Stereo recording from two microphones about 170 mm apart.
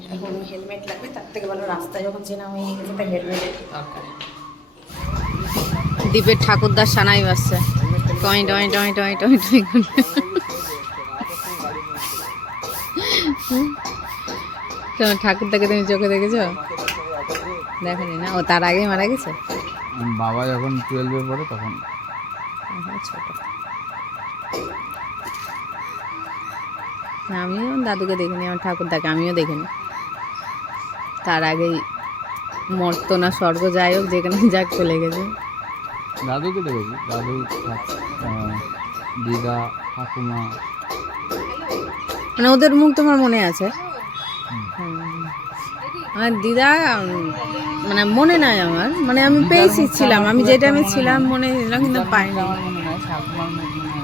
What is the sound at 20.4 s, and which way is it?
Speech, 10° right (ahead or behind).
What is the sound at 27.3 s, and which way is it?
Speech, 10° right (ahead or behind).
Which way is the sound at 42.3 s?
15° right (ahead or behind).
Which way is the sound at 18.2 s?
Centre (ahead or behind).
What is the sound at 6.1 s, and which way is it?
Speech, 10° left (ahead or behind).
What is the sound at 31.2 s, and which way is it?
Speech, 10° right (ahead or behind).